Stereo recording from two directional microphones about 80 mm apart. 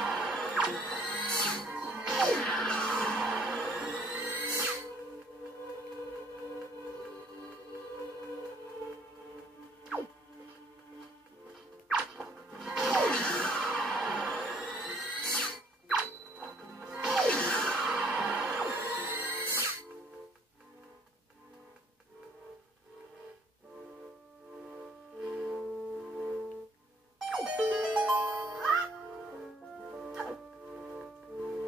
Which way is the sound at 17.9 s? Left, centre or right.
Centre.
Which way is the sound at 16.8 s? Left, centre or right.
Centre.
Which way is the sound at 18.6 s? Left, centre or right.
Right.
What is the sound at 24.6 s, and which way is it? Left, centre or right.
Music, centre.